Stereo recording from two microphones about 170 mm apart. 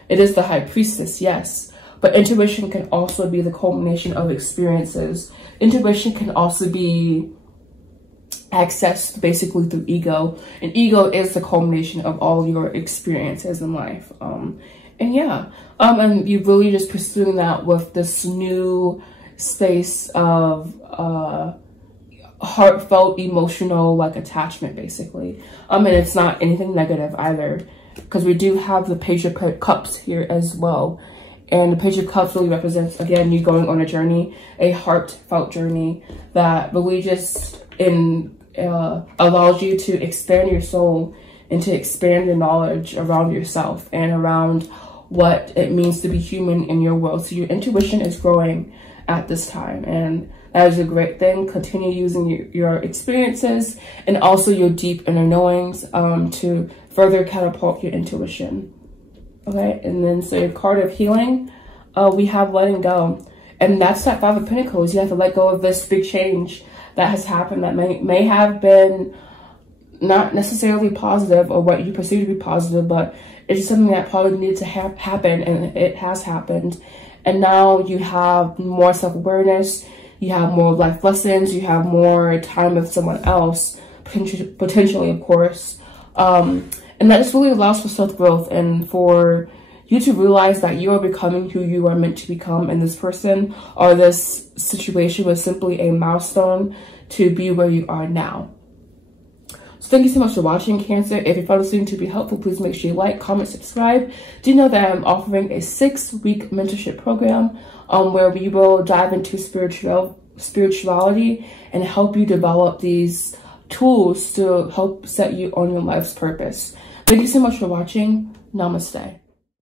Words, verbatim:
It is the high priestess, yes, but intuition can also be the culmination of experiences. Intuition can also be accessed basically through ego, and ego is the culmination of all your experiences in life. Um, and yeah, um, and you're really just pursuing that with this new space of uh, heartfelt, emotional, like attachment, basically. Um, and it's not anything negative either, because we do have the Page of Cups here as well. And the Page of Cups really represents, again, you going on a journey, a heartfelt journey that really just in uh, allows you to expand your soul and to expand your knowledge around yourself and around what it means to be human in your world. So your intuition is growing at this time, and that is a great thing. Continue using your, your experiences and also your deep inner knowings um, to further catapult your intuition. Okay, and then so your card of healing, uh, we have letting go. And that's that Five of Pentacles. You have to let go of this big change that has happened that may, may have been not necessarily positive or what you perceive to be positive, but it's something that probably needed to ha happen, and it has happened. And now you have more self-awareness, you have more life lessons, you have more time with someone else, potentially, potentially of course. Um, and that just really allows for self-growth and for you to realize that you are becoming who you are meant to become, and this person or this situation was simply a milestone to be where you are now. So thank you so much for watching, Cancer. If you found this video to be helpful, please make sure you like, comment, subscribe. Do know that I'm offering a six-week mentorship program um, where we will dive into spiritual spirituality and help you develop these tools to help set you on your life's purpose. Thank you so much for watching. Namaste.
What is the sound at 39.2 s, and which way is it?
Speech, 40° left (ahead or behind).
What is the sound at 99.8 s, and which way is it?
Speech, 35° left (ahead or behind).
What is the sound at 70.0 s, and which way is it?
Speech, 45° left (ahead or behind).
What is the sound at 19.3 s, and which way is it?
Speech, 40° left (ahead or behind).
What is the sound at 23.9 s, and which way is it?
Speech, 40° left (ahead or behind).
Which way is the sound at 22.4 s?
40° left (ahead or behind).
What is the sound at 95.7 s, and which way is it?
Speech, 40° left (ahead or behind).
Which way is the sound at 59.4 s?
35° left (ahead or behind).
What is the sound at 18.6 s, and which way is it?
Speech, 20° left (ahead or behind).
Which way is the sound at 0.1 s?
40° left (ahead or behind).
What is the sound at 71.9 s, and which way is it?
Speech, 40° left (ahead or behind).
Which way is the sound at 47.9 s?
40° left (ahead or behind).